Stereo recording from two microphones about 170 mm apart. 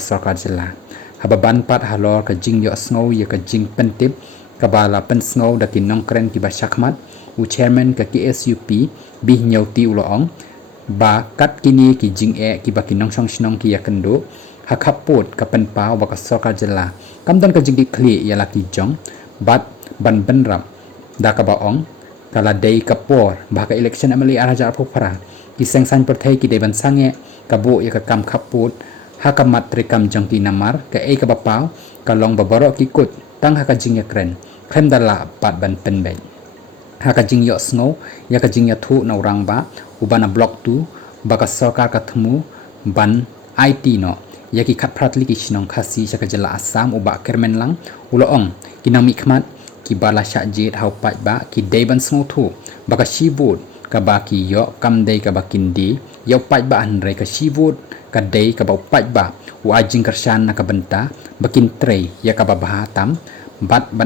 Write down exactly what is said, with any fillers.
Sarkar Jilla hababan pat halor ka jing yo snow ya ka jing pentip ka bala pen snow da kin nong kren ki ba shakmat u chairman ka K S U P bi nyauti uloong ba kat kini ki jing e ki ba kin nong song shnong ki ya kendo hakapot ka pen pa wa ka Sarkar Jilla kamdan ka jing di kli ya la ki jong bat ban ban rap da ka ba ong kala dei kapor ba ka election amali araja phopara ki sengsan perthai ki deban sange kabo ya ka kam khapot hakamat rekam jangki namar ka e ka bapau ka long babaro ki kut tang haka jing ya kren khem dala pat ban pen bai haka jing yo snow ya ka jing ya thu na urang ba ubana block tu ba ka sarkar ka thmu ban I T no ya ki khat pratli ki shinong khasi Sarkar Jilla Assam uba kermen lang uloong kinami khmat ki bala sha jet hau pat ba ki deban snow thu ba ka shibut ka ba ki yo kam dei ka ba kindi yo pat ba an re ka shibut kadai ka bau pat ba wa jing kershan na ka benta bakin tray ya ka ba bahatam bat ban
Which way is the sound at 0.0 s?
50° left (ahead or behind).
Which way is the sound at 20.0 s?
50° left (ahead or behind).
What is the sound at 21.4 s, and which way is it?
Speech, 50° left (ahead or behind).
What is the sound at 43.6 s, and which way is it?
Speech, 55° left (ahead or behind).